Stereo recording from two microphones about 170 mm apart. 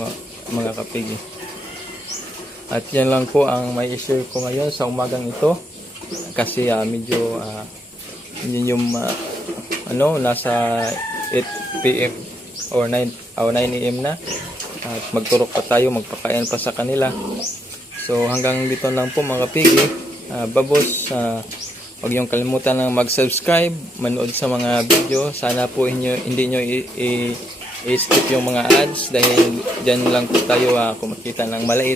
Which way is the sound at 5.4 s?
10° left (ahead or behind).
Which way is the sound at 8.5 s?
15° left (ahead or behind).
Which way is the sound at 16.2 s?
10° left (ahead or behind).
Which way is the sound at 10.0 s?
10° left (ahead or behind).